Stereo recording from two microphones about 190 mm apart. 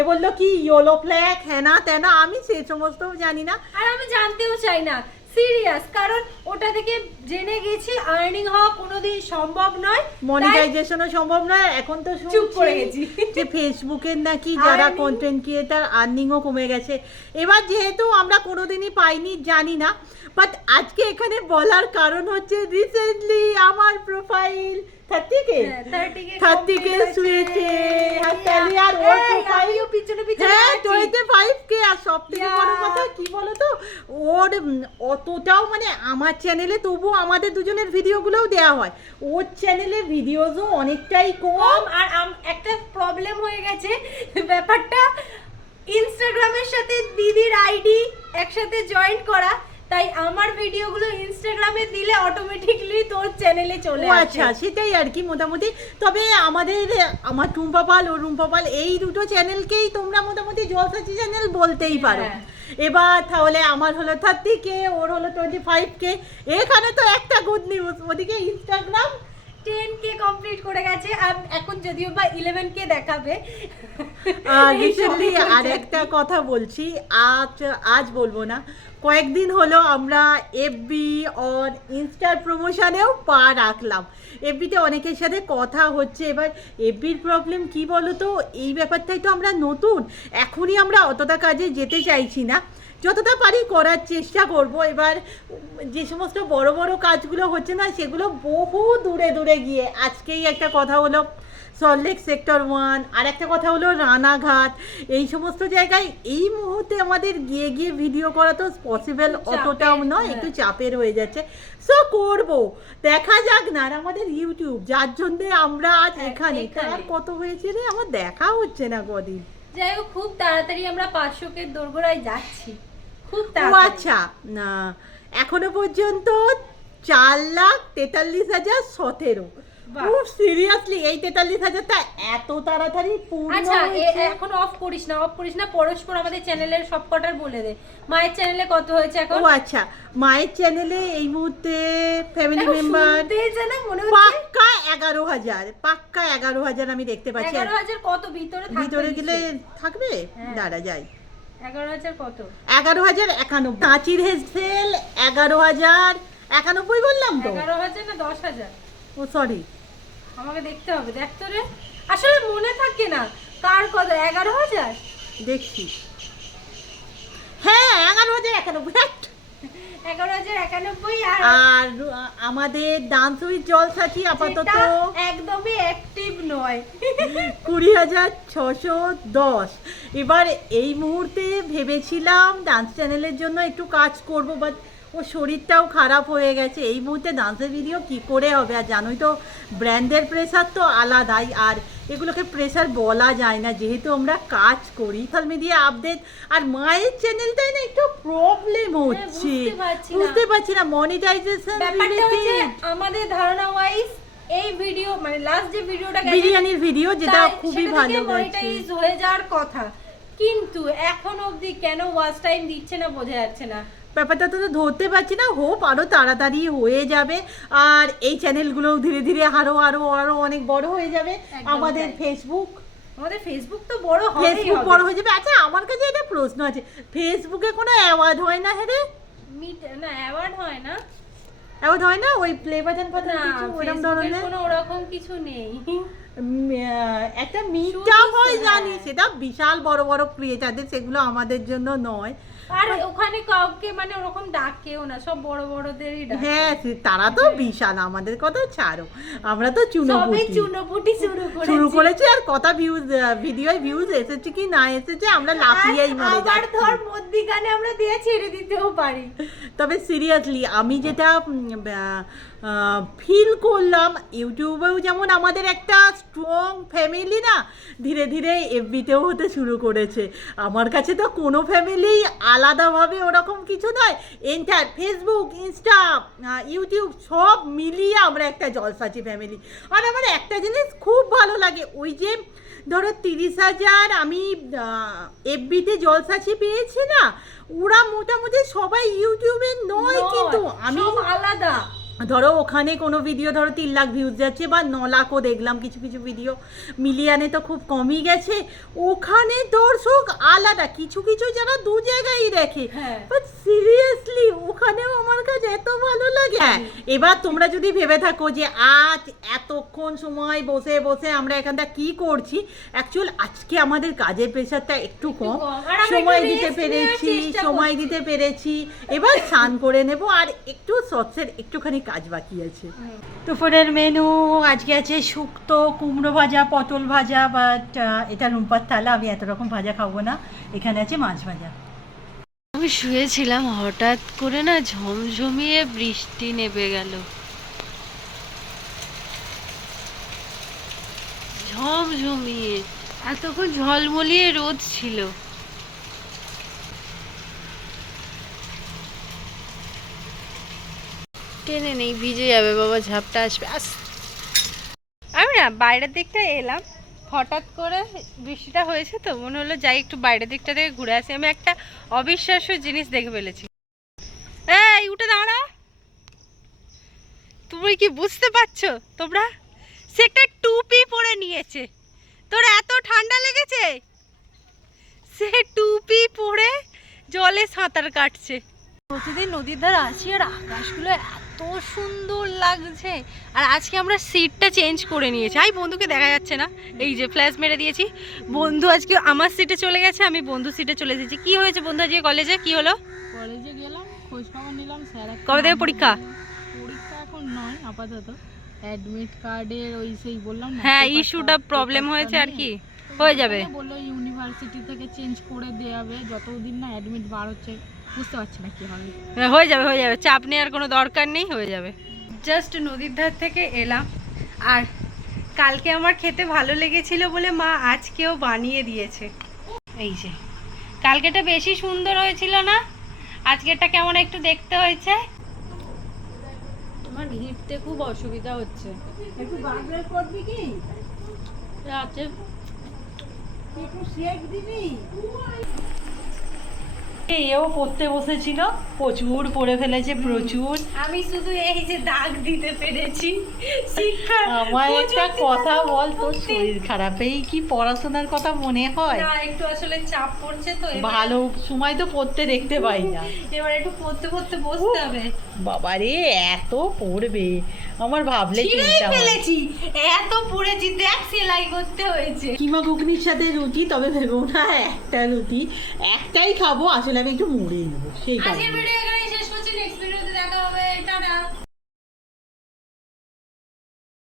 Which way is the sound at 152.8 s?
15° right (ahead or behind).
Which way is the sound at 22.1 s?
15° right (ahead or behind).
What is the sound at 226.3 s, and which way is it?
A woman's voice, 5° right (ahead or behind).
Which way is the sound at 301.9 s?
10° right (ahead or behind).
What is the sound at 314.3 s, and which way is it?
A woman's voice, 10° right (ahead or behind).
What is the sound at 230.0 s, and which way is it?
A woman's voice, 10° left (ahead or behind).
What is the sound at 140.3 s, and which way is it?
Speech, 20° right (ahead or behind).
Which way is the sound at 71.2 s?
10° left (ahead or behind).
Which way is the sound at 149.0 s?
20° right (ahead or behind).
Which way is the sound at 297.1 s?
10° right (ahead or behind).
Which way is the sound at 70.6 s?
10° left (ahead or behind).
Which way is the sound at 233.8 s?
10° right (ahead or behind).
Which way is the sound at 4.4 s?
10° left (ahead or behind).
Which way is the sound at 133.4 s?
5° left (ahead or behind).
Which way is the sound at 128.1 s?
15° right (ahead or behind).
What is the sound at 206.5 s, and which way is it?
A woman's voice, 10° right (ahead or behind).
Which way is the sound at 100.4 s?
15° right (ahead or behind).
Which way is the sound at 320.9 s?
10° right (ahead or behind).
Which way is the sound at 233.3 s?
10° left (ahead or behind).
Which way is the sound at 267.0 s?
10° right (ahead or behind).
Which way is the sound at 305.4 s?
10° right (ahead or behind).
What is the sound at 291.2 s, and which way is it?
A woman's voice, 10° left (ahead or behind).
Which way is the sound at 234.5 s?
10° left (ahead or behind).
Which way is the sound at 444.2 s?
10° left (ahead or behind).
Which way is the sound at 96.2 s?
5° right (ahead or behind).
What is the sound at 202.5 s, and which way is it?
A woman's voice, 10° left (ahead or behind).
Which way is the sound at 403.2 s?
5° right (ahead or behind).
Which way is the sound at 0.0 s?
10° right (ahead or behind).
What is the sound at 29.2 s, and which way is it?
A woman's voice, 10° left (ahead or behind).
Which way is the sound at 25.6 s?
10° left (ahead or behind).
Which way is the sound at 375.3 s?
Centre (ahead or behind).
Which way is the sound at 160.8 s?
10° left (ahead or behind).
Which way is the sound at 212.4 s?
10° left (ahead or behind).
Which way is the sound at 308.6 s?
5° right (ahead or behind).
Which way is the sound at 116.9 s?
10° right (ahead or behind).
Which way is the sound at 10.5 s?
10° right (ahead or behind).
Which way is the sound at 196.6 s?
10° right (ahead or behind).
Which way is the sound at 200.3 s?
10° right (ahead or behind).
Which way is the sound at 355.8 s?
5° right (ahead or behind).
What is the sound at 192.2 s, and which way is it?
A woman's voice, 15° right (ahead or behind).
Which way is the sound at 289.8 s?
10° right (ahead or behind).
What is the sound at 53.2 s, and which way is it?
A woman's voice, 10° left (ahead or behind).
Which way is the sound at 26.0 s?
10° right (ahead or behind).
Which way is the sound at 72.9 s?
10° left (ahead or behind).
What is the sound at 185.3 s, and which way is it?
A woman's voice, 10° right (ahead or behind).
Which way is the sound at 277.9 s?
10° right (ahead or behind).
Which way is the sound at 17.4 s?
15° right (ahead or behind).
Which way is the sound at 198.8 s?
10° right (ahead or behind).